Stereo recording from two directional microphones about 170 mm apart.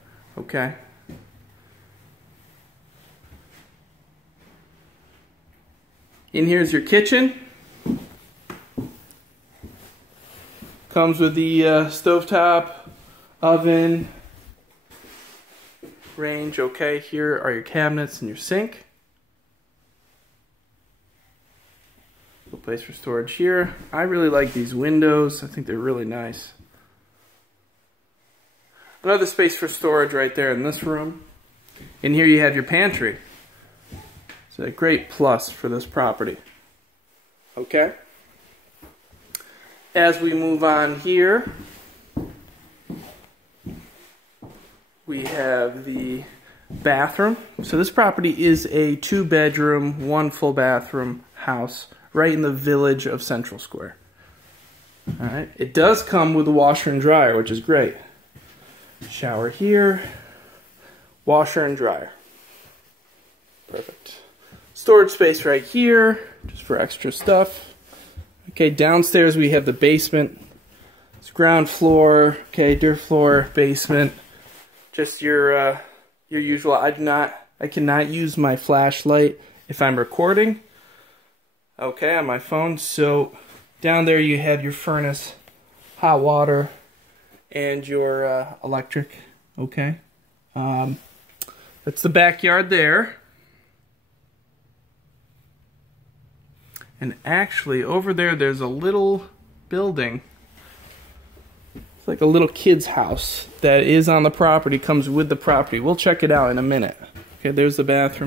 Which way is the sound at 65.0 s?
20° right (ahead or behind).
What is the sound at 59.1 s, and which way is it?
Speech, 25° right (ahead or behind).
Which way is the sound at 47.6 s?
35° right (ahead or behind).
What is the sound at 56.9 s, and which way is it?
Speech, 40° right (ahead or behind).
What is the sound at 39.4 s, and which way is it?
Speech, 15° right (ahead or behind).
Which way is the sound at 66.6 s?
25° right (ahead or behind).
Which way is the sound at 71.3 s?
25° right (ahead or behind).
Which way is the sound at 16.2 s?
20° right (ahead or behind).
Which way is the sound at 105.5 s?
30° right (ahead or behind).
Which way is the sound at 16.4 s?
10° right (ahead or behind).